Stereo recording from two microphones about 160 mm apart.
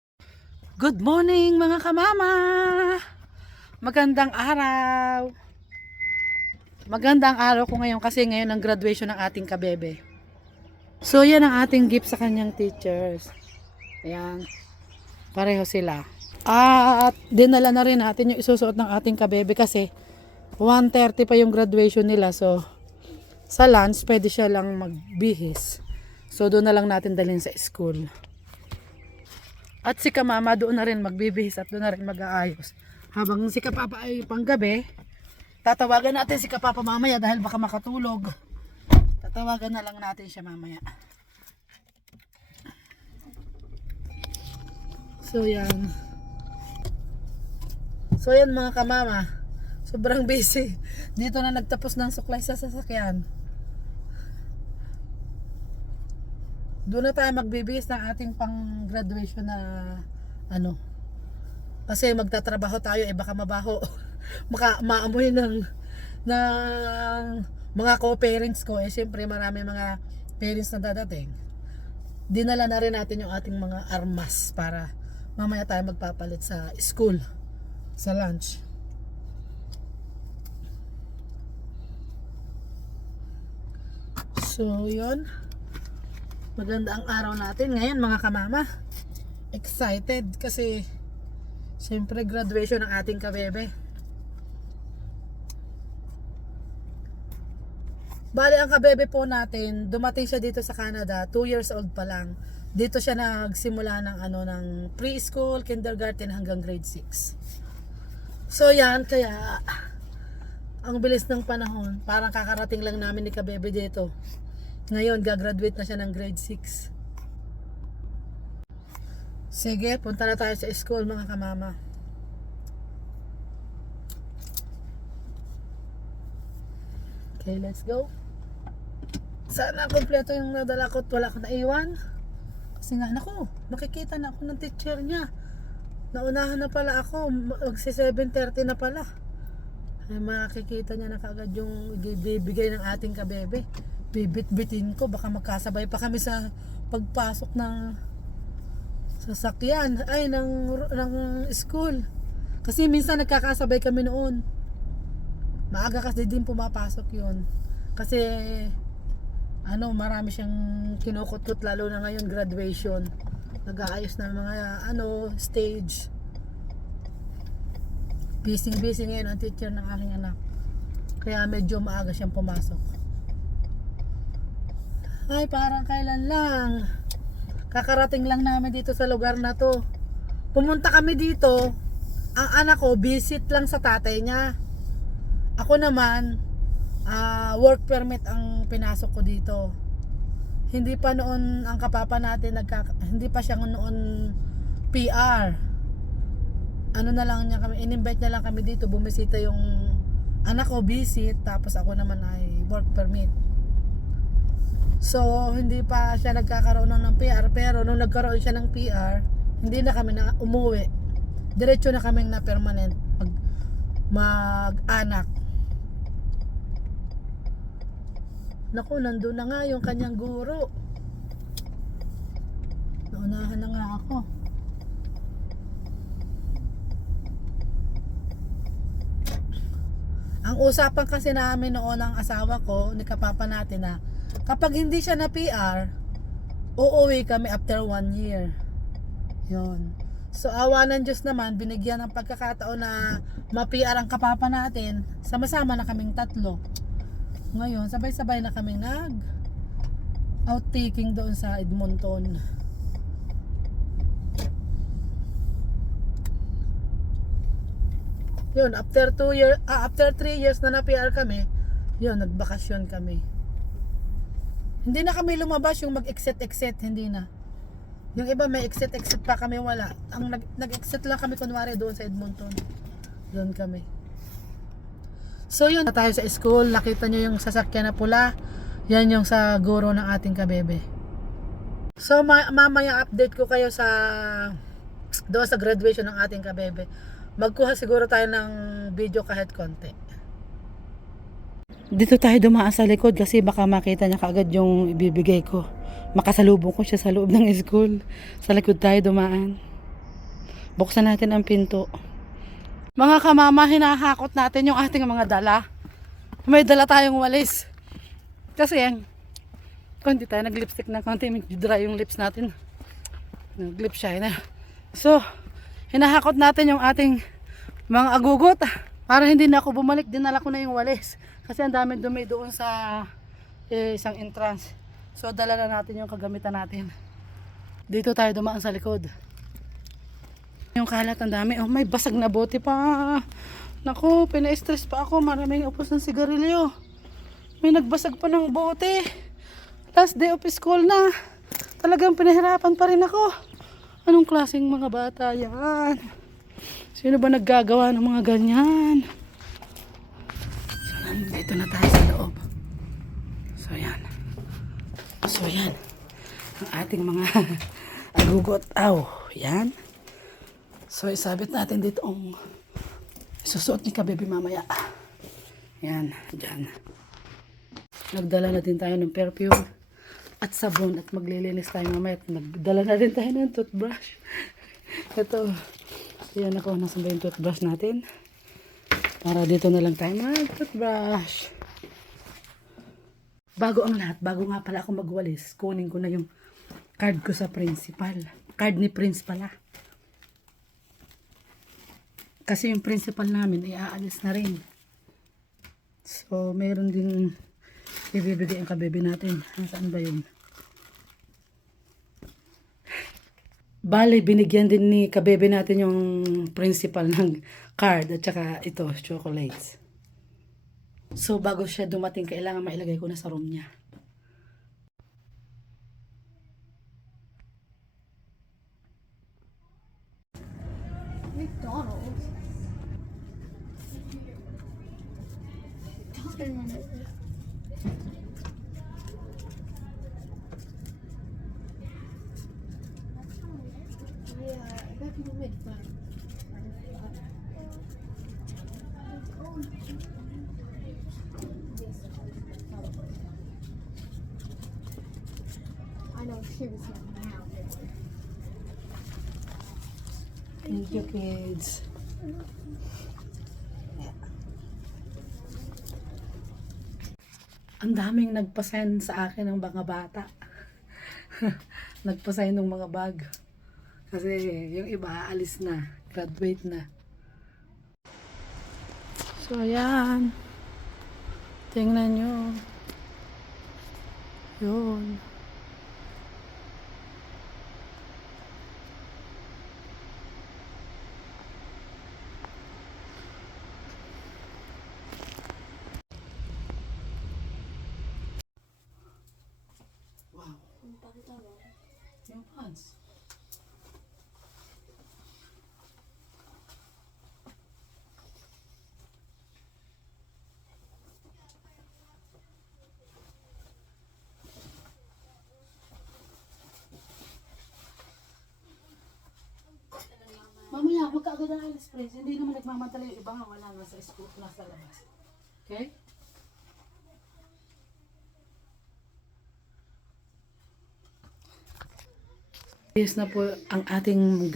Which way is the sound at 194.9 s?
20° left (ahead or behind).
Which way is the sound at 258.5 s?
15° left (ahead or behind).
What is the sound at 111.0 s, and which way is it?
Speech, 15° left (ahead or behind).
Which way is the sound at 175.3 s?
30° left (ahead or behind).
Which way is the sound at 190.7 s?
20° left (ahead or behind).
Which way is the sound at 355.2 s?
35° left (ahead or behind).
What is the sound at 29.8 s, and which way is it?
Speech, 5° left (ahead or behind).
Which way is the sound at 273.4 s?
15° left (ahead or behind).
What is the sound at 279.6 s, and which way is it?
A man's voice, 20° left (ahead or behind).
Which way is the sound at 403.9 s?
10° left (ahead or behind).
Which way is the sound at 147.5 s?
20° left (ahead or behind).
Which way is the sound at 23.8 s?
25° left (ahead or behind).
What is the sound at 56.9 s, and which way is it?
Speech, 20° left (ahead or behind).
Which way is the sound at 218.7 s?
20° left (ahead or behind).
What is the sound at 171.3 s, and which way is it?
Speech, 10° left (ahead or behind).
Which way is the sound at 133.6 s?
20° left (ahead or behind).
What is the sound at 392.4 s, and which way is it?
Speech, 15° left (ahead or behind).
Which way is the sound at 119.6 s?
20° left (ahead or behind).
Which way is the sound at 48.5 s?
15° left (ahead or behind).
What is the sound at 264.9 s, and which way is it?
A man's voice, 25° left (ahead or behind).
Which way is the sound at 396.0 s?
20° left (ahead or behind).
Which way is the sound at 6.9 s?
5° left (ahead or behind).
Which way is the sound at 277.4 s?
Centre (ahead or behind).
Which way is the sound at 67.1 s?
15° left (ahead or behind).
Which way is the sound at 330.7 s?
10° left (ahead or behind).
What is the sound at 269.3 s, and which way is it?
Speech, 20° left (ahead or behind).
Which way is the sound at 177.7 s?
20° left (ahead or behind).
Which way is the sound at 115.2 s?
15° left (ahead or behind).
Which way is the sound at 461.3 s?
5° left (ahead or behind).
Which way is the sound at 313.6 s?
Centre (ahead or behind).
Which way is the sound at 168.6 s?
20° left (ahead or behind).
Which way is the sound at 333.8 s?
5° left (ahead or behind).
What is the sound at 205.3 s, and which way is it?
Music, 20° left (ahead or behind).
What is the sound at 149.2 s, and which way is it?
Speech, 20° left (ahead or behind).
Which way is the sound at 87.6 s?
5° right (ahead or behind).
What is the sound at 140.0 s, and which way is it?
Speech, 15° left (ahead or behind).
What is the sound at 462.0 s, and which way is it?
A woman's voice, centre (ahead or behind).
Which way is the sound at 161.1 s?
15° left (ahead or behind).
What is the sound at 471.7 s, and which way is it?
A woman's voice, 5° left (ahead or behind).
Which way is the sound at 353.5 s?
10° left (ahead or behind).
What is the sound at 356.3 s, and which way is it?
Speech, 5° left (ahead or behind).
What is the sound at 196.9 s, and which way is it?
Music, 20° left (ahead or behind).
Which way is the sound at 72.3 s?
15° left (ahead or behind).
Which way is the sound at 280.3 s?
Centre (ahead or behind).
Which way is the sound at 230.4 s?
20° left (ahead or behind).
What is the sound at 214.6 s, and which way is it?
Speech, 20° left (ahead or behind).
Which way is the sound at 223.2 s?
20° left (ahead or behind).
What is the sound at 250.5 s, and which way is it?
Speech, 25° left (ahead or behind).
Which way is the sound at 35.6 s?
15° left (ahead or behind).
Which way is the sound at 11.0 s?
Centre (ahead or behind).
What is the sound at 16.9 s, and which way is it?
Speech, 20° left (ahead or behind).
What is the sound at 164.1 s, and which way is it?
Speech, 15° left (ahead or behind).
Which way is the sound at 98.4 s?
15° left (ahead or behind).